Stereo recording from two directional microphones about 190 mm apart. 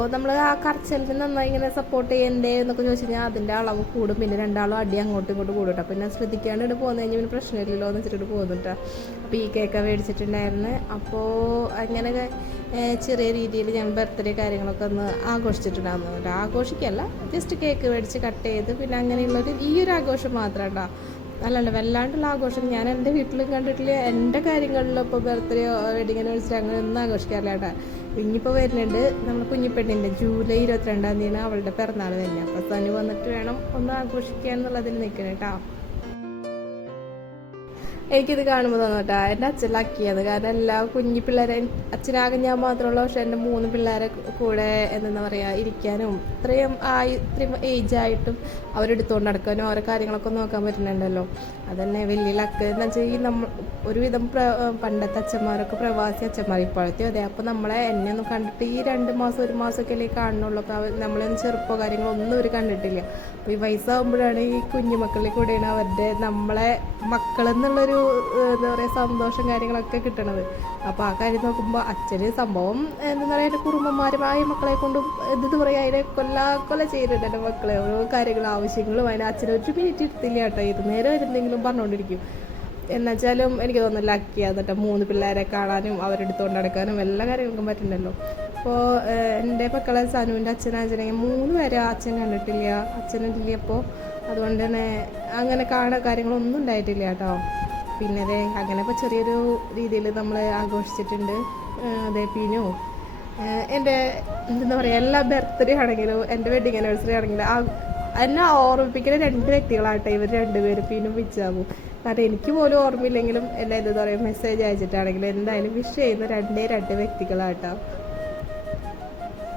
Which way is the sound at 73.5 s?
Centre (ahead or behind).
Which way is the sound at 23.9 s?
20° left (ahead or behind).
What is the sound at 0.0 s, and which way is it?
A woman's voice, 10° left (ahead or behind).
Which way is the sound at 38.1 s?
15° left (ahead or behind).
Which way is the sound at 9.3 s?
10° left (ahead or behind).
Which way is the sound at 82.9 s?
10° left (ahead or behind).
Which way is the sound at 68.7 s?
15° left (ahead or behind).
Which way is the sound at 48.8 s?
15° left (ahead or behind).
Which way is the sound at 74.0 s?
15° left (ahead or behind).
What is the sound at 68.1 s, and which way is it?
Speech, 5° right (ahead or behind).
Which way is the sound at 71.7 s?
15° left (ahead or behind).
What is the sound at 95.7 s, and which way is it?
A woman's voice, 15° left (ahead or behind).